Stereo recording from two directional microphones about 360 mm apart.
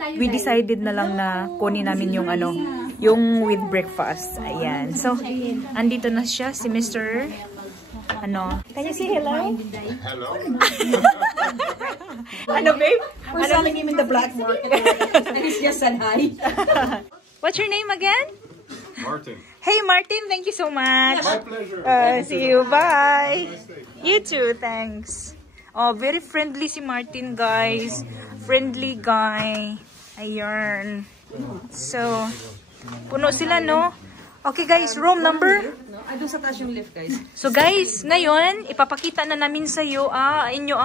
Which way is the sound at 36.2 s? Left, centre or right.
Right.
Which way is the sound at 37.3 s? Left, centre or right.
Centre.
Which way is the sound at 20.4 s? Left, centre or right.
Centre.